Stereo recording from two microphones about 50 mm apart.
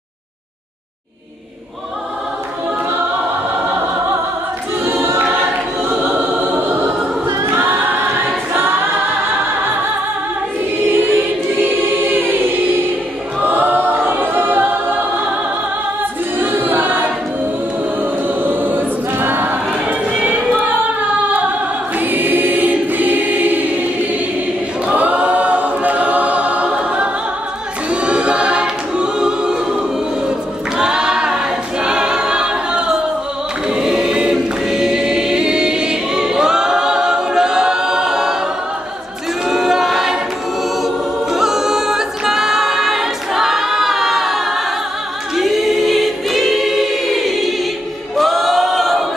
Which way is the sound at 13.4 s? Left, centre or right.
Right.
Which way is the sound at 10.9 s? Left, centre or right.
Right.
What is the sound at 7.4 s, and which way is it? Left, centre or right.
Choir, right.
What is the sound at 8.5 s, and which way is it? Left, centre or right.
Choir, right.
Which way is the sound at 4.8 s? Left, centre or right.
Right.